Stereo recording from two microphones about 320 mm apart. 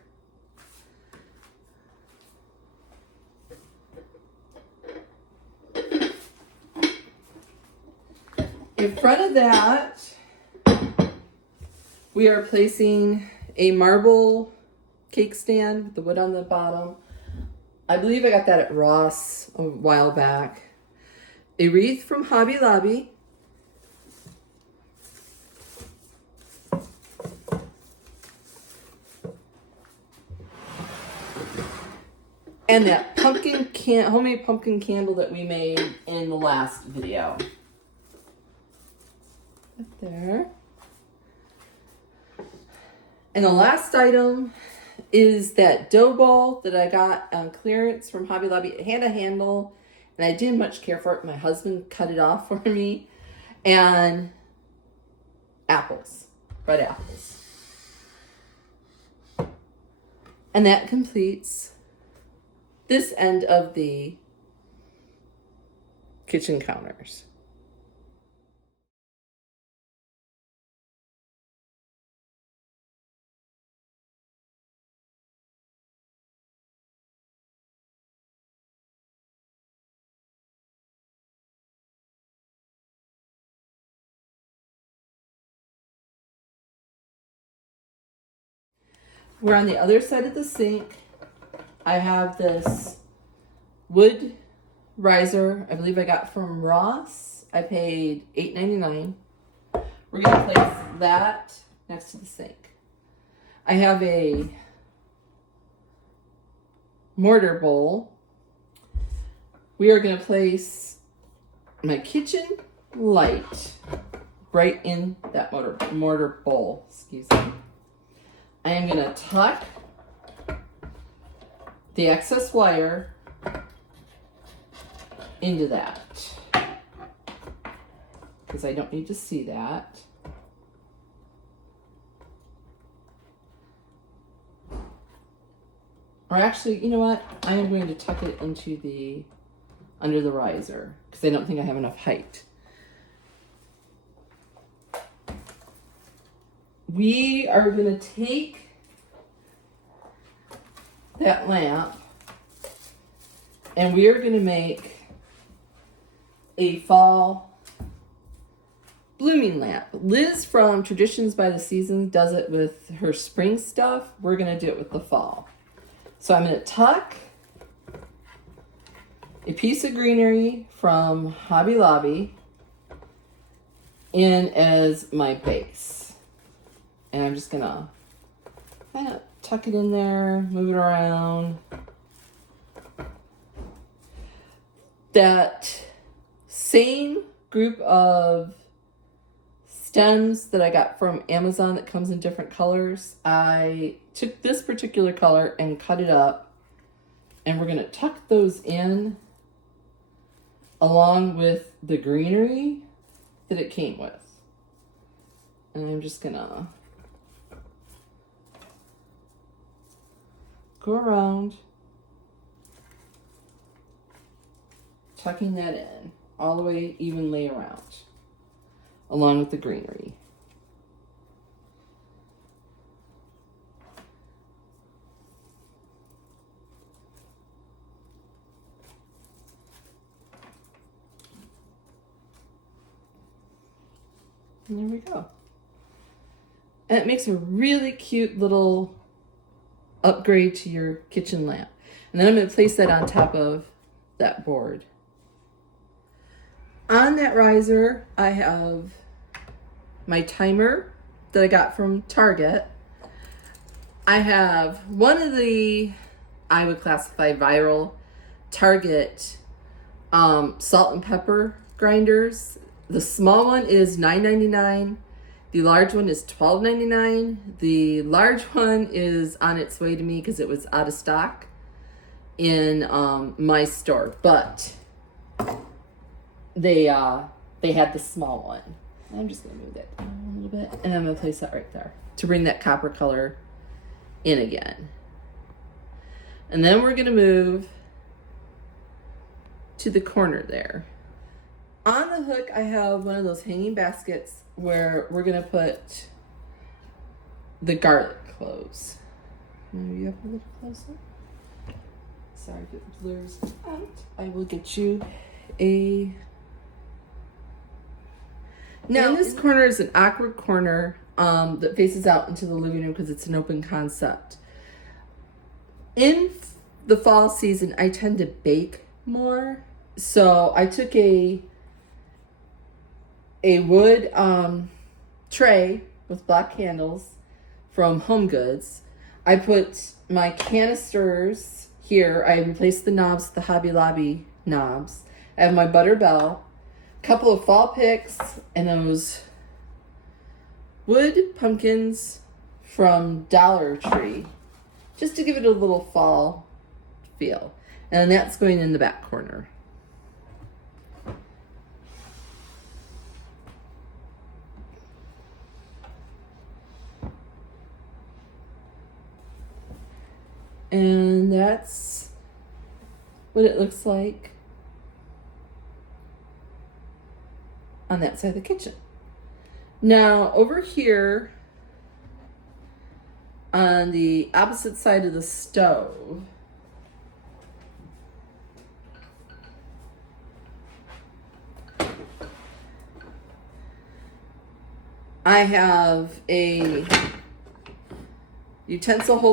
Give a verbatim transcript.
In front of that, we are placing a marble cake stand with the wood on the bottom. I believe I got that at Ross a while back. A wreath from Hobby Lobby. And that pumpkin can homemade pumpkin candle that we made in the last video. Up there. And the last item is that dough ball that I got on clearance from Hobby Lobby. It had a handle, and I didn't much care for it. My husband cut it off for me. And apples, red apples. And that completes this end of the kitchen counters. We're on the other side of the sink. I have this wood riser. I believe I got from Ross. I paid eight ninety-nine. We're going to place that next to the sink. I have a mortar bowl. We are going to place my kitchen light right in that mortar, mortar bowl. Excuse me. I am going to tuck the excess wire into that because I don't need to see that. Or actually, you know what? I am going to tuck it into the under the riser because I don't think I have enough height. We are going to take that lamp and we are going to make a fall blooming lamp. Liz from Traditions by the Seasons does it with her spring stuff. We're going to do it with the fall. So I'm going to tuck a piece of greenery from Hobby Lobby in as my base. And I'm just gonna kind of tuck it in there, move it around. That same group of stems that I got from Amazon that comes in different colors, I took this particular color and cut it up. And we're gonna tuck those in along with the greenery that it came with. And I'm just gonna go around, tucking that in all the way evenly around, along with the greenery. And there we go. And it makes a really cute little upgrade to your kitchen lamp. And then I'm going to place that on top of that board. On that riser, I have my timer that I got from Target. I have one of the, I would classify viral Target um, salt and pepper grinders. The small one is nine ninety-nine. The large one is twelve ninety-nine. The large one is on its way to me because it was out of stock in um, my store. But they uh, they had the small one. I'm just going to move that down a little bit. And I'm going to place that right there to bring that copper color in again. And then we're going to move to the corner there. On the hook, I have one of those hanging baskets where we're going to put the garlic cloves. Maybe up a little closer. Sorry if it blurs out. I will get you a... Now, in this corner is an awkward corner um, that faces out into the living room because it's an open concept. In the fall season, I tend to bake more. So I took a... a wood um, tray with black handles from Home Goods. I put my canisters here. I replaced the knobs with the Hobby Lobby knobs. I have my butter bell, a couple of fall picks, and those wood pumpkins from Dollar Tree, just to give it a little fall feel. And that's going in the back corner. And that's what it looks like on that side of the kitchen. Now, over here on the opposite side of the stove, I have a utensil holder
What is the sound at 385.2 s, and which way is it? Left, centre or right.
Speech, right.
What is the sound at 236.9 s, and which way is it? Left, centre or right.
Speech, right.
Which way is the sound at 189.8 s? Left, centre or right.
Right.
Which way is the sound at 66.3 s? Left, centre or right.
Right.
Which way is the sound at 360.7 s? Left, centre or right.
Right.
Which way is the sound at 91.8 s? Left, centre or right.
Right.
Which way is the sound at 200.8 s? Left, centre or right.
Right.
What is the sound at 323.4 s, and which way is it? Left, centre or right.
A woman's voice, right.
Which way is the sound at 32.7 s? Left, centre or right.
Right.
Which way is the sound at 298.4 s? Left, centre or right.
Right.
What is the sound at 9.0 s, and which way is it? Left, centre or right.
Speech, right.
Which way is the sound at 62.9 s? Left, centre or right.
Right.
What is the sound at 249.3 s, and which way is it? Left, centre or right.
Tick-tock, centre.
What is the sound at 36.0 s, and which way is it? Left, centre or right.
Speech, centre.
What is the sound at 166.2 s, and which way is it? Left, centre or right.
Speech, right.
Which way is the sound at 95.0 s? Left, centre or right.
Right.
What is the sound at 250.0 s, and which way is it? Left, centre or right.
Speech, right.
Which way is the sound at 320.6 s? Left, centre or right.
Right.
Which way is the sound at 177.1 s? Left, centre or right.
Right.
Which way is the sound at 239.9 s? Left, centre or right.
Right.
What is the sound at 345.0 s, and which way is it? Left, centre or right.
Speech, right.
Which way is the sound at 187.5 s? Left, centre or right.
Right.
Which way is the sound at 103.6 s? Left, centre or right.
Right.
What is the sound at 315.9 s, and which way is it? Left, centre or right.
A woman's voice, right.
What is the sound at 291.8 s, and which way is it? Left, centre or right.
A woman's voice, right.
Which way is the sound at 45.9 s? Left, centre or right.
Right.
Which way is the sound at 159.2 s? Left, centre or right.
Right.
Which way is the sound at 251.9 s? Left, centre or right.
Right.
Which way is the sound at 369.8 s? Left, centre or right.
Right.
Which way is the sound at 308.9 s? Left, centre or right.
Right.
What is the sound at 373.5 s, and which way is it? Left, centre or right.
Speech, right.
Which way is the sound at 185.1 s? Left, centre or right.
Right.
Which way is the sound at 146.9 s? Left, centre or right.
Right.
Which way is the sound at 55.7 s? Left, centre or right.
Right.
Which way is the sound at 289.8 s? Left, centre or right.
Right.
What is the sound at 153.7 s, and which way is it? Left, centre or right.
Speech, right.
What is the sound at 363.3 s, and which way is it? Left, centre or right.
Speech, right.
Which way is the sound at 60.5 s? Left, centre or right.
Right.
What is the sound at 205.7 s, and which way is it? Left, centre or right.
A woman's voice, right.